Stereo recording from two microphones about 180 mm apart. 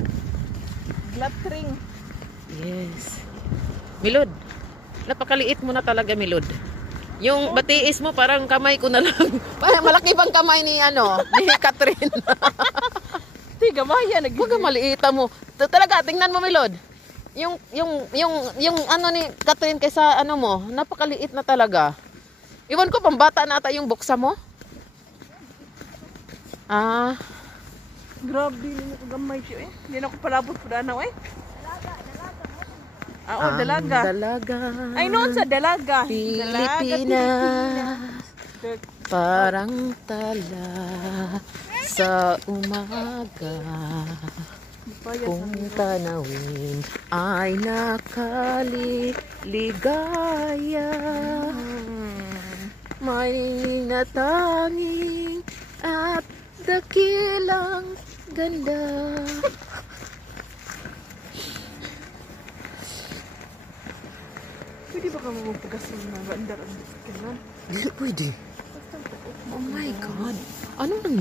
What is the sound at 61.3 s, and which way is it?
Sniff, 30° right (ahead or behind).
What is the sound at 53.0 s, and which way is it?
Female singing, 20° right (ahead or behind).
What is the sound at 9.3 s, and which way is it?
Speech, 20° right (ahead or behind).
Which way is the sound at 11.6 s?
10° right (ahead or behind).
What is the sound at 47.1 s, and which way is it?
Speech, centre (ahead or behind).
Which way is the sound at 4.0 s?
25° right (ahead or behind).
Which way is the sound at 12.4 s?
5° right (ahead or behind).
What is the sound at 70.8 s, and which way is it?
Female singing, 10° right (ahead or behind).